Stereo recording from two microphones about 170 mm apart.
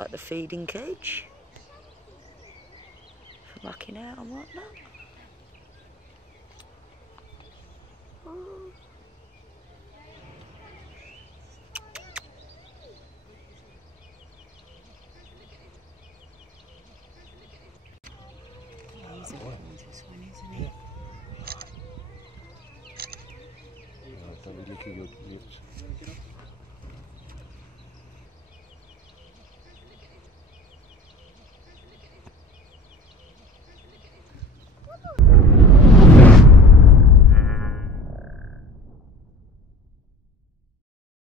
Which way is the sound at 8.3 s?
5° right (ahead or behind).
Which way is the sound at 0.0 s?
15° right (ahead or behind).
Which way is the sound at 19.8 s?
45° right (ahead or behind).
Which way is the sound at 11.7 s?
5° right (ahead or behind).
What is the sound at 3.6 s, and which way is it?
Speech, 5° right (ahead or behind).